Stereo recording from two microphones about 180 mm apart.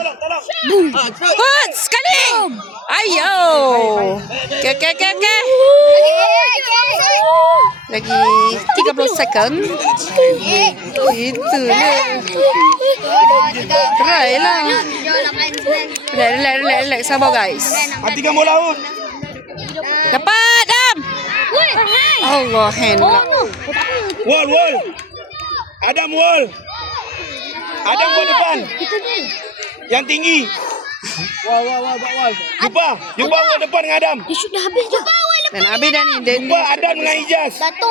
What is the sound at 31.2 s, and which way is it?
Speech, 65° right (ahead or behind).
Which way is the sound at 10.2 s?
50° right (ahead or behind).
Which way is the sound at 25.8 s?
60° right (ahead or behind).